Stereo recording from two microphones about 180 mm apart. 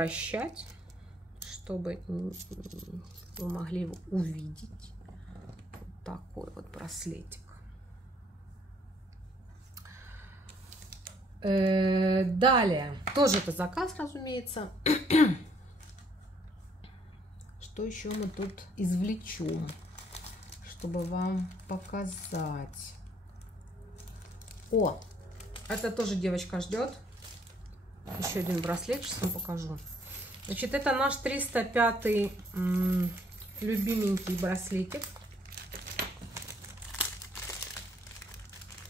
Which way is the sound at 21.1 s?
55° left (ahead or behind).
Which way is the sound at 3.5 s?
5° left (ahead or behind).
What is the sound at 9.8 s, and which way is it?
Gasp, 15° right (ahead or behind).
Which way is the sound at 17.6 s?
45° left (ahead or behind).